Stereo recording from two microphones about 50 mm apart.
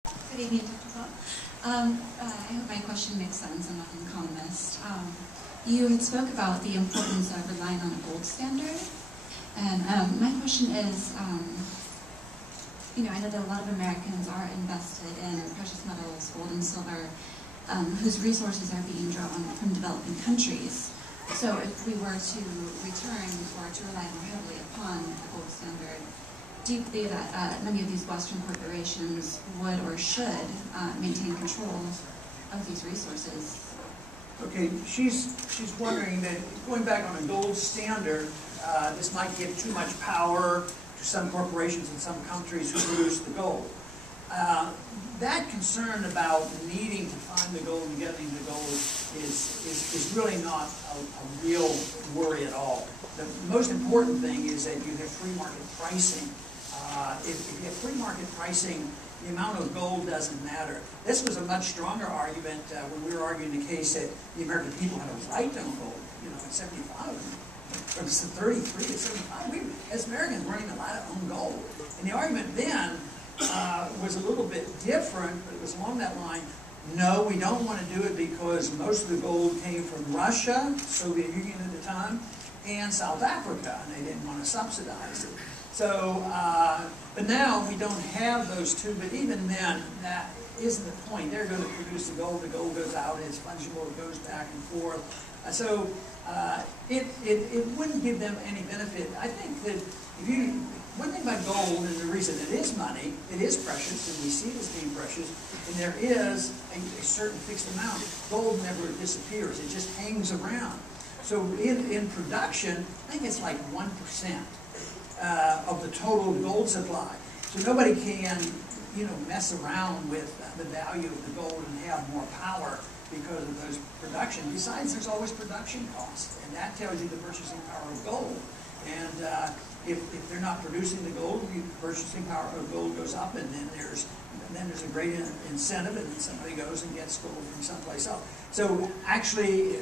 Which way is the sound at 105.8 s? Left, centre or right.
Centre.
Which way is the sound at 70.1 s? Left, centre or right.
Centre.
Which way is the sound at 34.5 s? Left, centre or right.
Centre.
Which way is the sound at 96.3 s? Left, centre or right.
Centre.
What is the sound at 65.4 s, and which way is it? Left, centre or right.
Speech, centre.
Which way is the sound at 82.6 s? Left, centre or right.
Centre.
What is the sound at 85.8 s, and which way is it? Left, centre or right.
Speech, centre.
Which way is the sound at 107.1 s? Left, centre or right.
Centre.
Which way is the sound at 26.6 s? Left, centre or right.
Centre.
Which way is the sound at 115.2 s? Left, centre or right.
Centre.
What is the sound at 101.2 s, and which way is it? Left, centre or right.
Speech, centre.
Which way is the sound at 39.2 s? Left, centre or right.
Centre.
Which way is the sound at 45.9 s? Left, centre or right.
Centre.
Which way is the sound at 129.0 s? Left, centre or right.
Centre.